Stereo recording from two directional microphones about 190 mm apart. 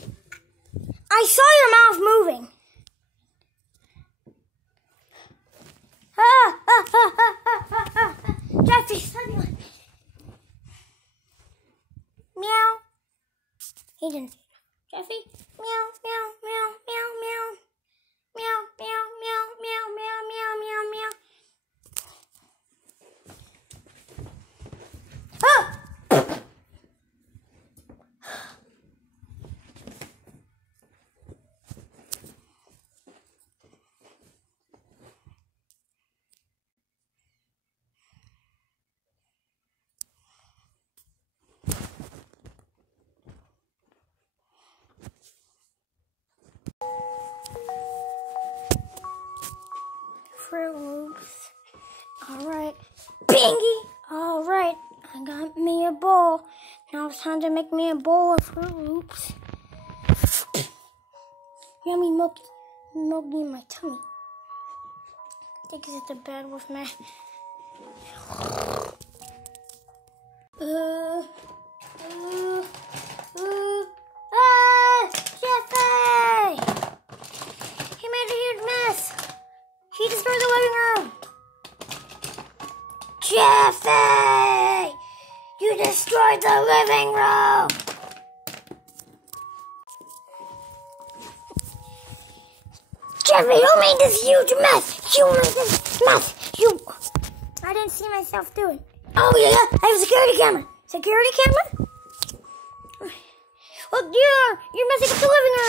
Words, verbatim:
I saw your mouth moving. Ah, ah, ah, ah, ah, ah. Jeffy, suddenly. Meow. He didn't. Jeffy, meow, meow, meow, meow, meow. Meow, meow, meow, meow, meow, meow, meow, meow. Ah! Fruit Loops. Alright. Bingy! Alright. I got me a bowl. Now it's time to make me a bowl of Fruit Loops. Yummy milky, milky in my tummy. I think it's the bed with my... Uh... Uh... Uh... Ah! Jeffy! He made a huge mess! He destroyed the living room! Jeffy! You destroyed the living room! Jeffy, you made this huge mess! You made this mess! You... I didn't see myself do it. Oh, yeah, I have a security camera. Security camera? Look, you're, you're messing up the living room!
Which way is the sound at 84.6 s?
5° right (ahead or behind).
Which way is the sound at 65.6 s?
15° right (ahead or behind).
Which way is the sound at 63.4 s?
10° right (ahead or behind).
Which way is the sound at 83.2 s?
Centre (ahead or behind).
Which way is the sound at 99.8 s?
10° right (ahead or behind).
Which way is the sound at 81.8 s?
Centre (ahead or behind).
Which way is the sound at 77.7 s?
Centre (ahead or behind).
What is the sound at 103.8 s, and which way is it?
Child singing, centre (ahead or behind).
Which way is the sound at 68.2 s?
5° left (ahead or behind).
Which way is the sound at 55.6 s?
10° left (ahead or behind).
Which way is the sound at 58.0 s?
10° right (ahead or behind).